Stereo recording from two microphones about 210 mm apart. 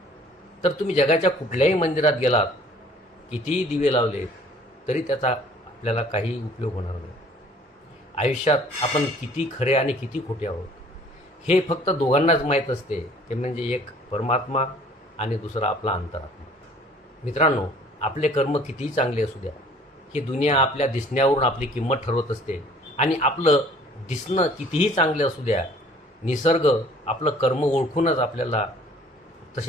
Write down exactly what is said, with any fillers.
तर तुम्ही जगाच्या कुठल्याही मंदिरात गेलात, कितीही दिवे लावले तरी त्याचा आपल्याला काही उपयोग होणार नाही. आयुष्यात आपण किती खरे आणि किती खोटे आहोत हे फक्त दोघांनाच माहीत असते, ते म्हणजे एक परमात्मा आणि दुसरा आपला अंतरात्मा. मित्रांनो, आपले कर्म कितीही चांगले असू द्या, ही दुनिया आपल्या दिसण्यावरून आपली किंमत ठरवत असते. आणि आपलं दिसणं कितीही चांगलं असू द्या, निसर्ग आपलं कर्म ओळखूनच आपल्याला तसे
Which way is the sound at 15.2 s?
30° left (ahead or behind).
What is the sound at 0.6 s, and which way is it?
Speech, 30° left (ahead or behind).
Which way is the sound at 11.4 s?
30° left (ahead or behind).